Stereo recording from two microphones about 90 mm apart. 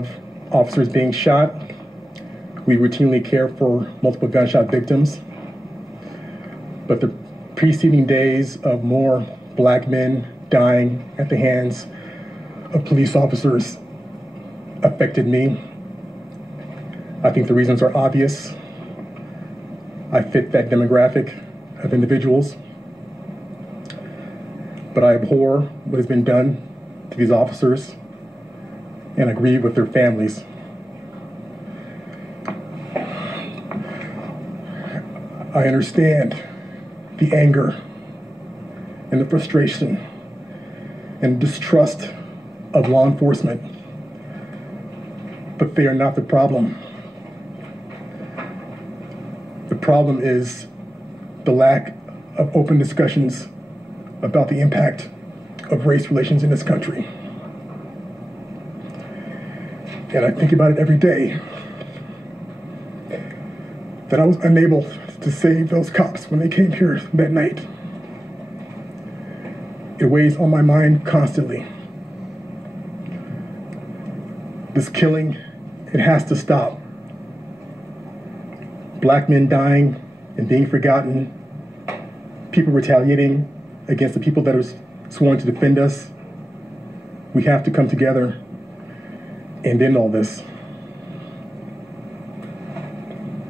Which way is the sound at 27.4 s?
35° right (ahead or behind).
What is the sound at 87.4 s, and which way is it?
Speech, 35° right (ahead or behind).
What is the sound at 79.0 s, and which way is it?
Speech, 35° right (ahead or behind).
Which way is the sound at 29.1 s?
35° right (ahead or behind).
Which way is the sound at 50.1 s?
35° right (ahead or behind).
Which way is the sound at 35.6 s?
35° right (ahead or behind).